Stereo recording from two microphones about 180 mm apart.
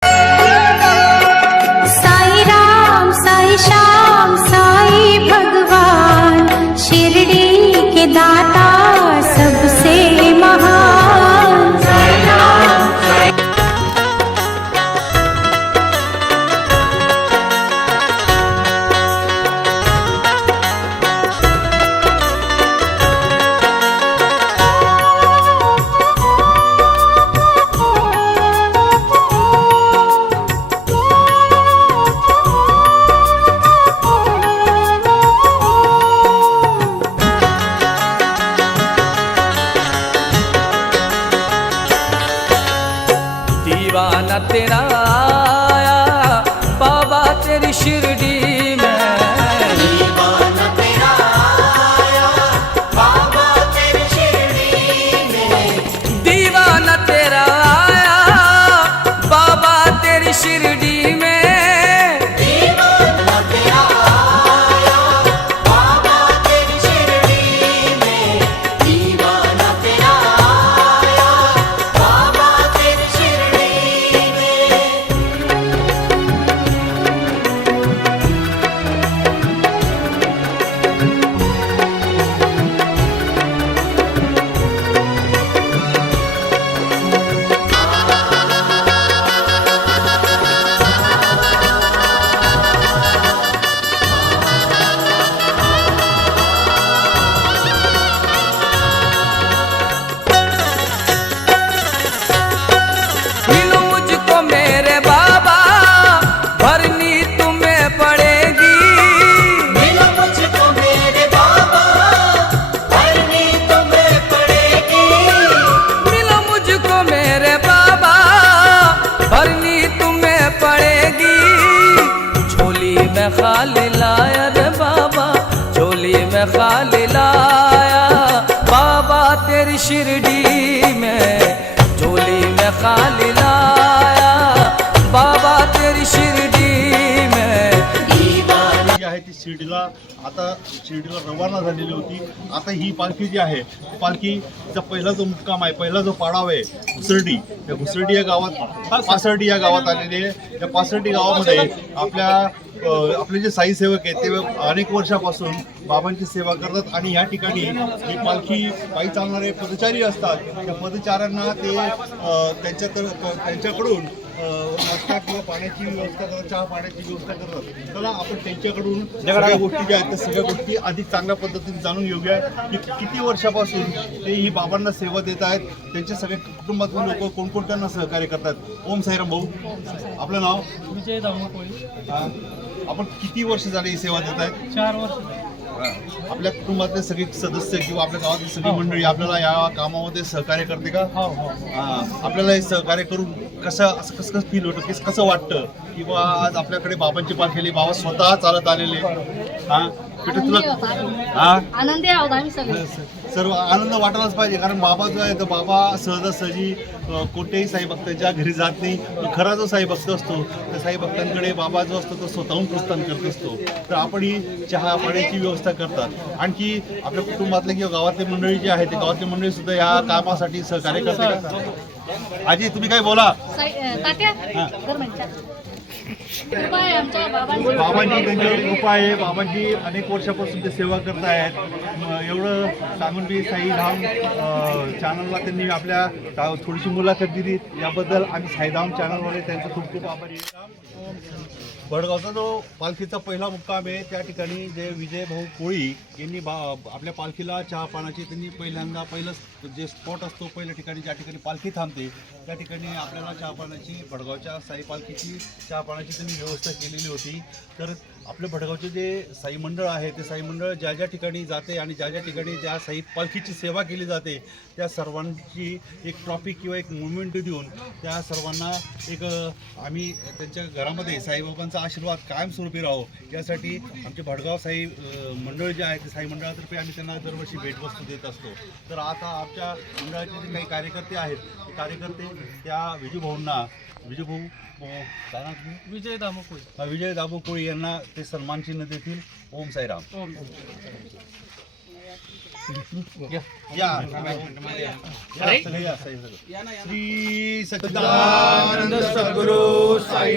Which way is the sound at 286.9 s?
35° left (ahead or behind).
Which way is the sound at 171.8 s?
10° right (ahead or behind).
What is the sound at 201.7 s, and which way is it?
A woman's voice, 15° left (ahead or behind).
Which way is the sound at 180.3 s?
20° right (ahead or behind).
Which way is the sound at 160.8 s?
5° right (ahead or behind).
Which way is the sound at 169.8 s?
45° left (ahead or behind).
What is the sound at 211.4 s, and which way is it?
Speech, centre (ahead or behind).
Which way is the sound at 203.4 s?
20° right (ahead or behind).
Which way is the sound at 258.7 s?
15° left (ahead or behind).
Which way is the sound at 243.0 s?
15° left (ahead or behind).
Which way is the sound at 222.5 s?
10° right (ahead or behind).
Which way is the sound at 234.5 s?
15° left (ahead or behind).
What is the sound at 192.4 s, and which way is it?
Speech, 5° right (ahead or behind).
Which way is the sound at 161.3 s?
10° left (ahead or behind).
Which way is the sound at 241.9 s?
25° left (ahead or behind).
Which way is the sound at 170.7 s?
15° left (ahead or behind).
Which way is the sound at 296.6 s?
40° left (ahead or behind).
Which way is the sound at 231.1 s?
10° left (ahead or behind).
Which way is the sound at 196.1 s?
Centre (ahead or behind).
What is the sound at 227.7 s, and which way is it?
A man's voice, 5° left (ahead or behind).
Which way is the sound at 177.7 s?
20° right (ahead or behind).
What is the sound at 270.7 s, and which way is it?
Speech, 50° left (ahead or behind).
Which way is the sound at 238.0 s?
15° left (ahead or behind).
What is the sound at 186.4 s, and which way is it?
Speech, centre (ahead or behind).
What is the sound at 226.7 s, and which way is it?
Speech, 30° left (ahead or behind).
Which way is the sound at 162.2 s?
45° left (ahead or behind).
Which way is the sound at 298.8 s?
Centre (ahead or behind).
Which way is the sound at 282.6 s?
20° left (ahead or behind).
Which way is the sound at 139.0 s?
Centre (ahead or behind).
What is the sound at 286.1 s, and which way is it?
Speech, 15° left (ahead or behind).